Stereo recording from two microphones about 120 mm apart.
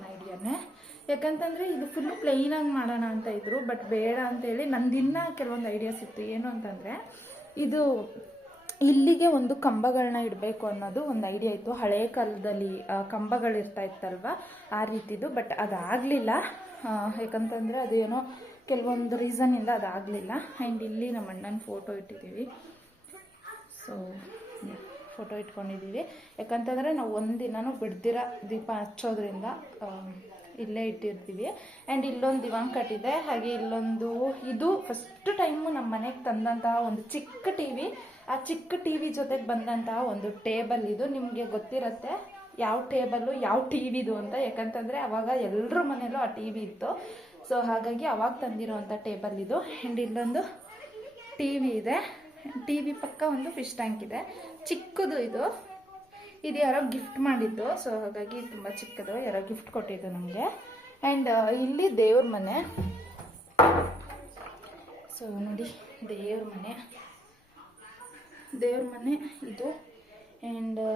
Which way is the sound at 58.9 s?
15° left (ahead or behind).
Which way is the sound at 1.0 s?
5° left (ahead or behind).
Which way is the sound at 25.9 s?
5° left (ahead or behind).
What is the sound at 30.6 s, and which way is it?
A woman's voice, 5° left (ahead or behind).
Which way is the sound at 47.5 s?
5° left (ahead or behind).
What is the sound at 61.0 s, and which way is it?
A woman's voice, 20° left (ahead or behind).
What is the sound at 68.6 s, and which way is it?
A woman's voice, centre (ahead or behind).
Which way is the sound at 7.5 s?
25° left (ahead or behind).